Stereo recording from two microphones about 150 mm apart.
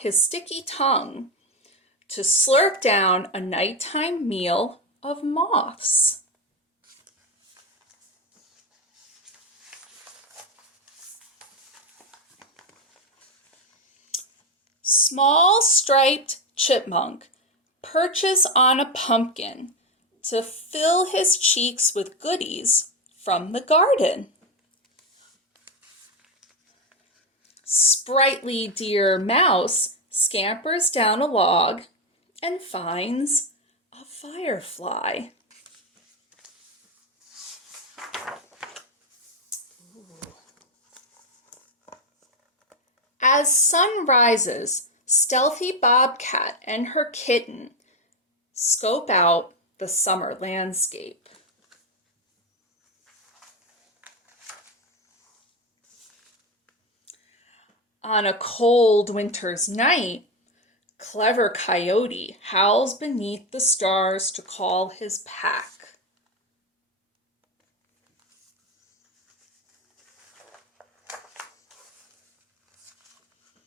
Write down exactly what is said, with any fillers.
his sticky tongue to slurp down a nighttime meal of moths. Small striped chipmunk perches on a pumpkin to fill his cheeks with goodies from the garden. Sprightly deer mouse scampers down a log and finds a firefly. Ooh. As sun rises, Stealthy Bobcat and her kitten scope out the summer landscape. On a cold winter's night, Clever Coyote howls beneath the stars to call his pack.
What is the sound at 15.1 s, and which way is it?
Speech, 50° left (ahead or behind).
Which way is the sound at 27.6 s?
40° left (ahead or behind).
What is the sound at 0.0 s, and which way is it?
Speech, 45° left (ahead or behind).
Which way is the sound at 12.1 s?
Centre (ahead or behind).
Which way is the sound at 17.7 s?
45° left (ahead or behind).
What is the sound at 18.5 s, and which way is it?
A woman's voice, 55° left (ahead or behind).